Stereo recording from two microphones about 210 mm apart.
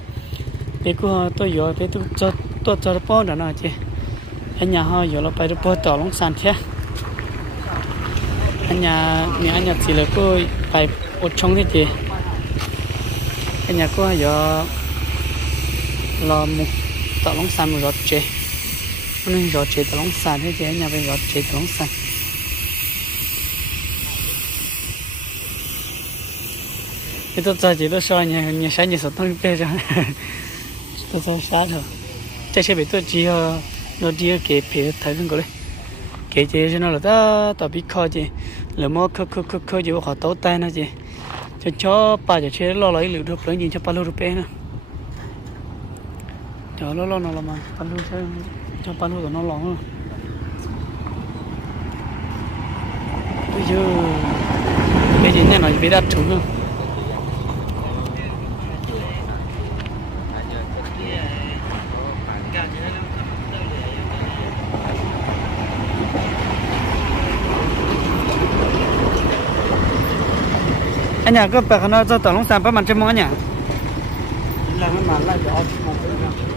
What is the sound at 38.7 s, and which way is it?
Speech, 10° left (ahead or behind).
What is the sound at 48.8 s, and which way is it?
Speech, 25° left (ahead or behind).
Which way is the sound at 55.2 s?
15° left (ahead or behind).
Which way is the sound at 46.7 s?
10° left (ahead or behind).